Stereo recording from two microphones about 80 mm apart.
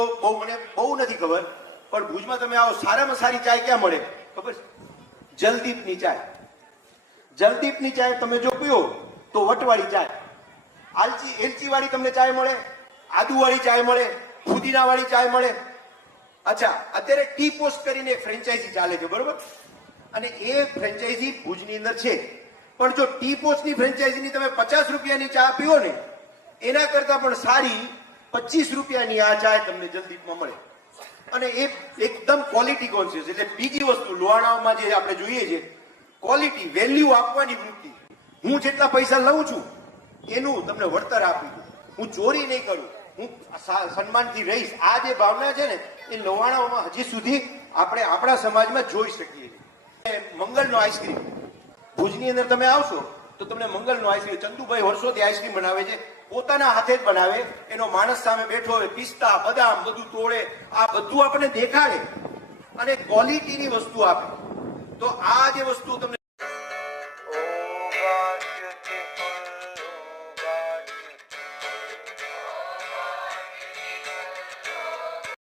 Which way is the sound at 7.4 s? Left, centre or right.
Left.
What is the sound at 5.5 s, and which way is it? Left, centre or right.
A man's voice, left.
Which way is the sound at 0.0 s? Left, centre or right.
Left.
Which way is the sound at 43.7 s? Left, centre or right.
Left.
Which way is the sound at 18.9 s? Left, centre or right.
Left.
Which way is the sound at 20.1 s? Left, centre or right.
Left.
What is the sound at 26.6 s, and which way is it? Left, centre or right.
A woman's voice, left.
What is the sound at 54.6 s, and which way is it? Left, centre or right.
A man's voice, left.